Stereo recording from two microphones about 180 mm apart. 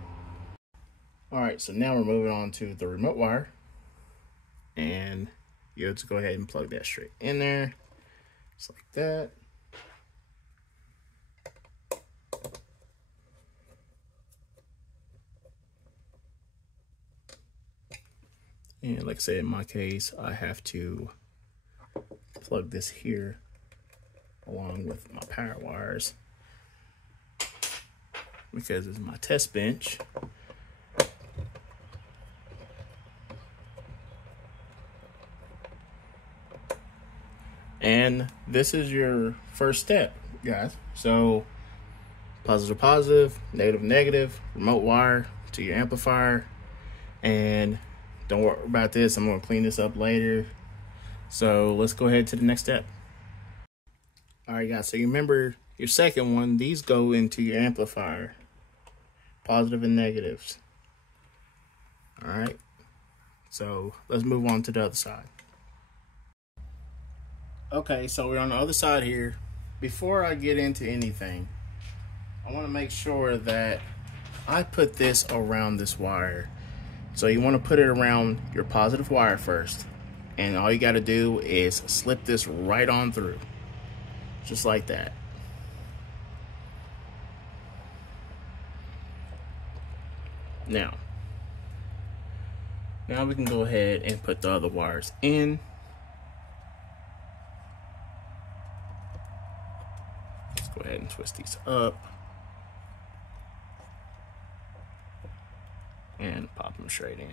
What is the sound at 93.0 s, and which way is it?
Speech, 55° left (ahead or behind).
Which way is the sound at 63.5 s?
60° left (ahead or behind).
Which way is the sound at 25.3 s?
55° left (ahead or behind).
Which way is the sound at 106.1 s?
45° left (ahead or behind).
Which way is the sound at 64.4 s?
60° left (ahead or behind).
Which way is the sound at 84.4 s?
50° left (ahead or behind).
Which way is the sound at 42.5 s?
65° left (ahead or behind).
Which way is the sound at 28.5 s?
65° left (ahead or behind).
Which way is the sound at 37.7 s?
65° left (ahead or behind).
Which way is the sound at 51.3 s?
60° left (ahead or behind).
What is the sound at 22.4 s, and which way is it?
Speech, 50° left (ahead or behind).